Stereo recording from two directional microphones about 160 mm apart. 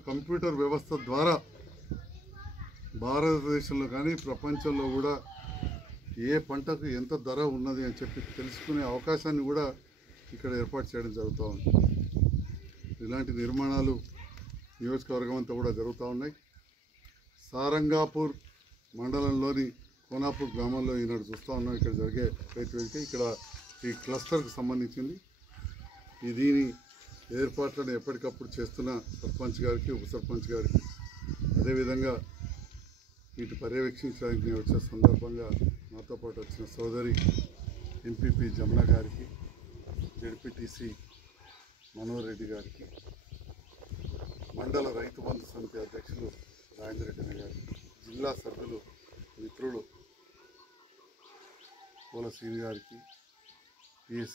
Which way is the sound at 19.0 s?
5° right (ahead or behind).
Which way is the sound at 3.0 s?
Centre (ahead or behind).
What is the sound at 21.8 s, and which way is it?
Speech, 20° right (ahead or behind).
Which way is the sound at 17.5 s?
5° right (ahead or behind).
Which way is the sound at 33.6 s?
5° right (ahead or behind).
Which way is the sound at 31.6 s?
10° right (ahead or behind).